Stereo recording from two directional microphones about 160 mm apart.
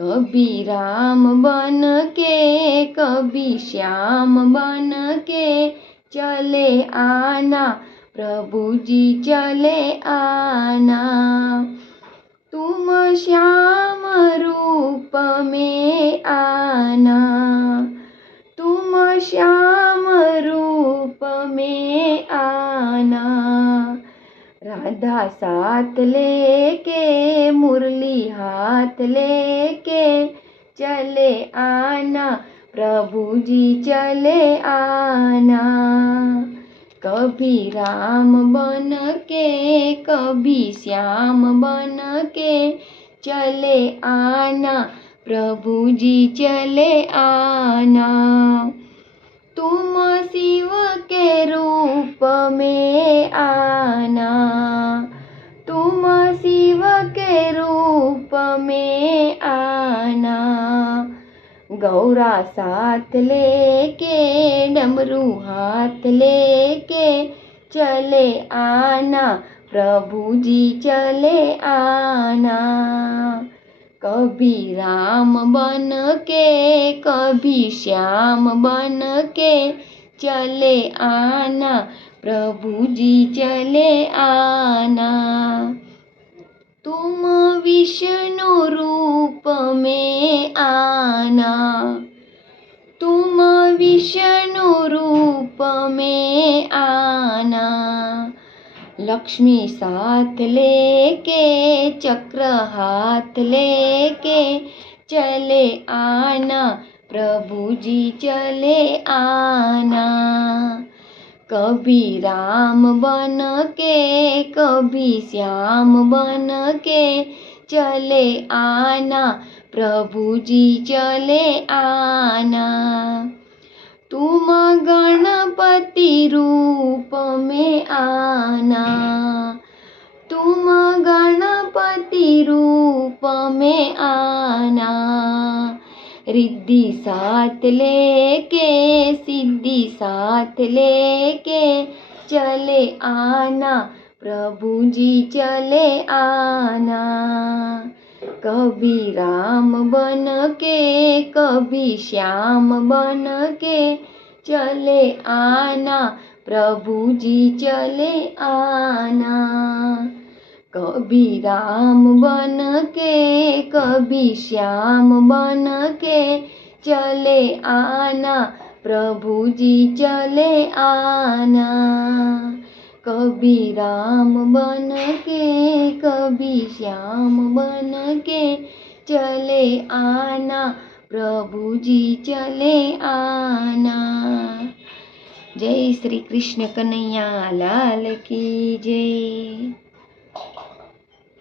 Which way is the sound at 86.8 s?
25° left (ahead or behind).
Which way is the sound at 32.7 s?
10° left (ahead or behind).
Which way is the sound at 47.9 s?
40° left (ahead or behind).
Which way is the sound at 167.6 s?
20° left (ahead or behind).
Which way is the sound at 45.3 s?
35° left (ahead or behind).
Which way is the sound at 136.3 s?
30° left (ahead or behind).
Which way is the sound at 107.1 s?
30° left (ahead or behind).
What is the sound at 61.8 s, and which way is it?
Speech, 15° left (ahead or behind).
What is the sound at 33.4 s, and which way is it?
Speech, 15° left (ahead or behind).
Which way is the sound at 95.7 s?
20° left (ahead or behind).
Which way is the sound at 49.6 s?
30° left (ahead or behind).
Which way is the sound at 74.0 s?
15° left (ahead or behind).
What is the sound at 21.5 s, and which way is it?
Female singing, 10° left (ahead or behind).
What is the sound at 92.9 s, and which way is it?
Child singing, 20° left (ahead or behind).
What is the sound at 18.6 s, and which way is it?
Female singing, 20° left (ahead or behind).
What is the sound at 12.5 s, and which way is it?
Child singing, 20° left (ahead or behind).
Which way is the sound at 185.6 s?
30° left (ahead or behind).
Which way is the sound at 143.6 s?
20° left (ahead or behind).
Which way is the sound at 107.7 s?
30° left (ahead or behind).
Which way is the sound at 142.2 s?
25° left (ahead or behind).